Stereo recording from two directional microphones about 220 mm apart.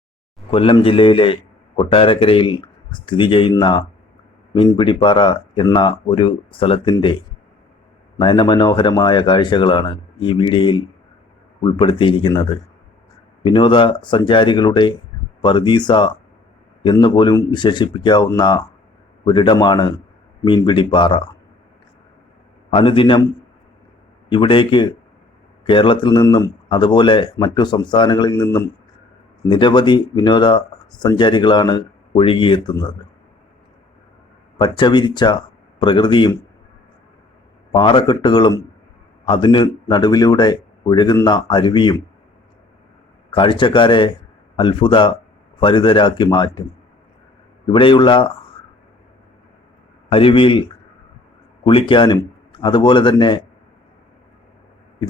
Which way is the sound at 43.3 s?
20° left (ahead or behind).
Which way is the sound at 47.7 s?
20° left (ahead or behind).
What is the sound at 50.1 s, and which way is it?
Speech, 25° left (ahead or behind).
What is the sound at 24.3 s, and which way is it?
Speech, 20° left (ahead or behind).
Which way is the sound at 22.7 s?
25° left (ahead or behind).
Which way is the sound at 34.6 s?
20° left (ahead or behind).